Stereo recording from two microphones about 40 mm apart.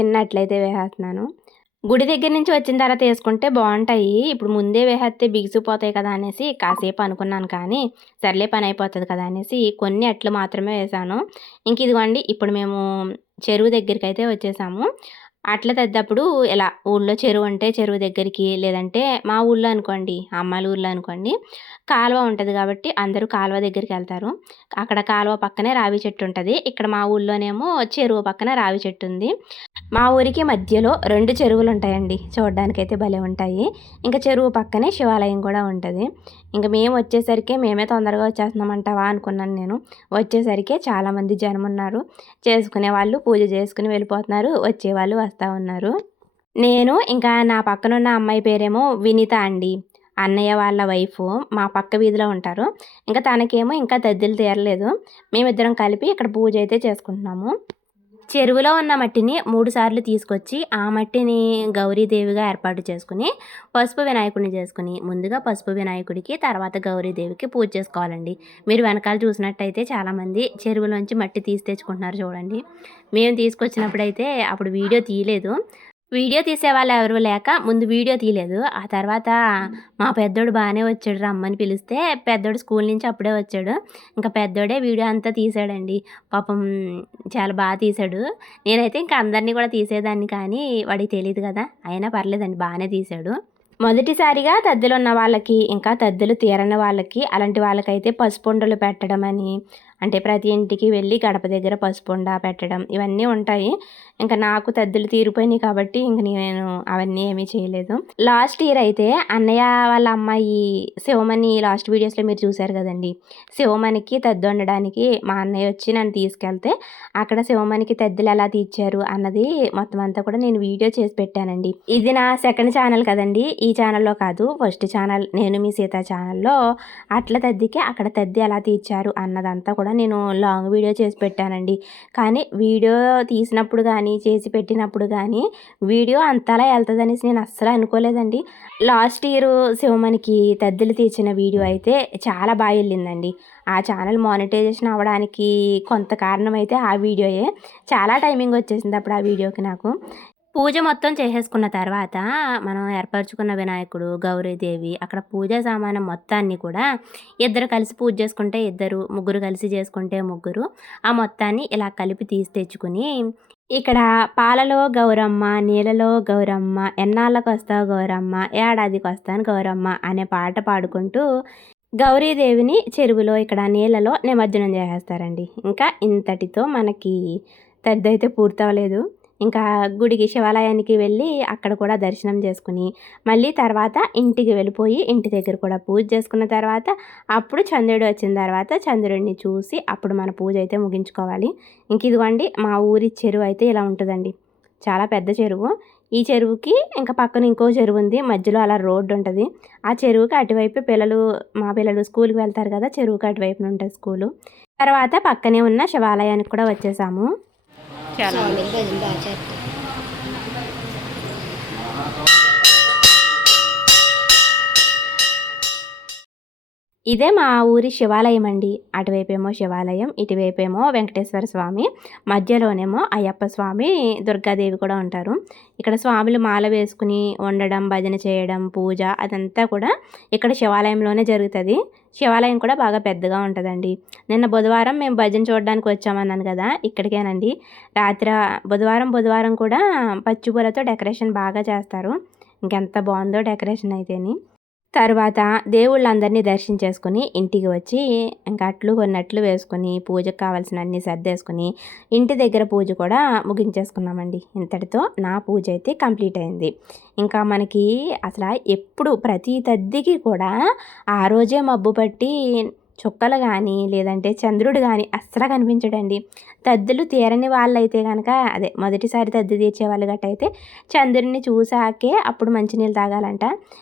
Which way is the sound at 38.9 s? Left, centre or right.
Left.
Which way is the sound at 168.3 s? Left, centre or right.
Left.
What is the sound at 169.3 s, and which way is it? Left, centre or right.
Speech, left.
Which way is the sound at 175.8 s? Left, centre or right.
Left.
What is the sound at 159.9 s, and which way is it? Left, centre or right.
Speech, centre.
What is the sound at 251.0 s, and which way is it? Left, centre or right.
A woman's voice, left.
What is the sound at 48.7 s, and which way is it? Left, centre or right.
A woman's voice, left.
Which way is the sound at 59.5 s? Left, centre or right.
Left.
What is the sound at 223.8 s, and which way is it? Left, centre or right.
Speech, left.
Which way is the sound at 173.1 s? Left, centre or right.
Left.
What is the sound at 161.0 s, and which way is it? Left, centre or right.
A woman's voice, left.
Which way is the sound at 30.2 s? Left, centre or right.
Left.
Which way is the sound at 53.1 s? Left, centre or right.
Left.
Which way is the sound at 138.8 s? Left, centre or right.
Left.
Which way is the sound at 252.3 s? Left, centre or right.
Left.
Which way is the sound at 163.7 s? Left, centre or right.
Left.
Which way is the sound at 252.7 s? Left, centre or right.
Left.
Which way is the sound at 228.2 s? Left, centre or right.
Left.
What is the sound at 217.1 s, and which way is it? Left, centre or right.
Speech, left.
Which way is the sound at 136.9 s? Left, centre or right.
Centre.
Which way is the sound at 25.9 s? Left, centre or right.
Centre.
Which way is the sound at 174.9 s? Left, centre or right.
Left.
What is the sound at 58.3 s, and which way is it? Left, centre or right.
A woman's voice, left.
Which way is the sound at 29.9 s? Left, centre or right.
Left.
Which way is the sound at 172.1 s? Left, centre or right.
Left.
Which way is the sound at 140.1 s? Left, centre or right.
Left.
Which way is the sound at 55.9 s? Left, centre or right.
Left.